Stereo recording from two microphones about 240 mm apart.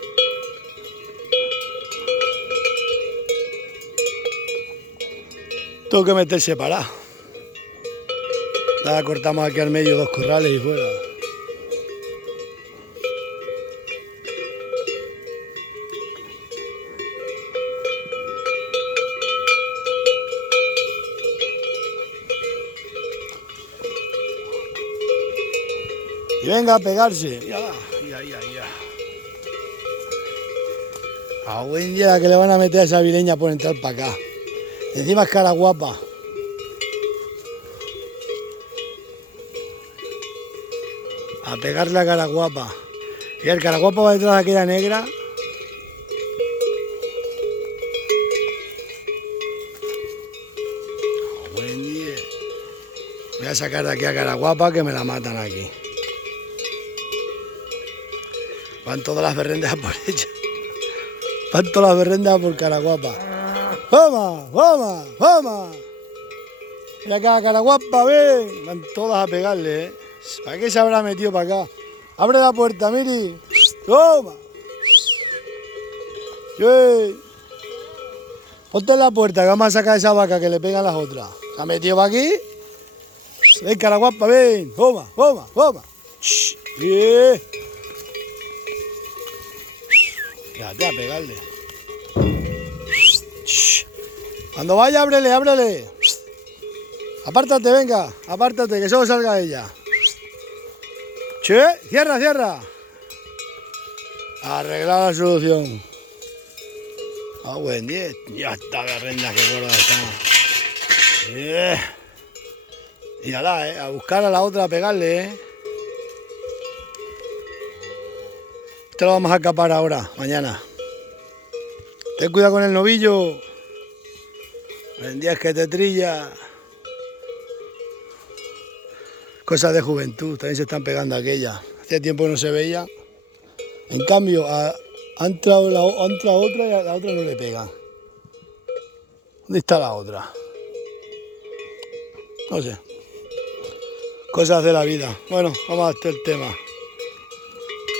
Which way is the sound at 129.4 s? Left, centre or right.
Centre.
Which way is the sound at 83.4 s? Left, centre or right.
Centre.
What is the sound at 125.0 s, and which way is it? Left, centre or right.
Speech, centre.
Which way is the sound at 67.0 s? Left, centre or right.
Right.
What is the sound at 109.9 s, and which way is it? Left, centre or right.
Coin, left.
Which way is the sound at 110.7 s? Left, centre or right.
Left.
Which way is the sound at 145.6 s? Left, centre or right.
Centre.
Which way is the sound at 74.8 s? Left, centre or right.
Centre.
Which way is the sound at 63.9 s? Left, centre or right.
Centre.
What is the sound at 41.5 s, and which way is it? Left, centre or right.
Speech, centre.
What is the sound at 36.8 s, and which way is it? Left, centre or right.
Cowbell, left.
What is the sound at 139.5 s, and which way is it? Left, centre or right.
Speech, centre.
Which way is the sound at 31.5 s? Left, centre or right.
Centre.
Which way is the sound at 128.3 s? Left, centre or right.
Left.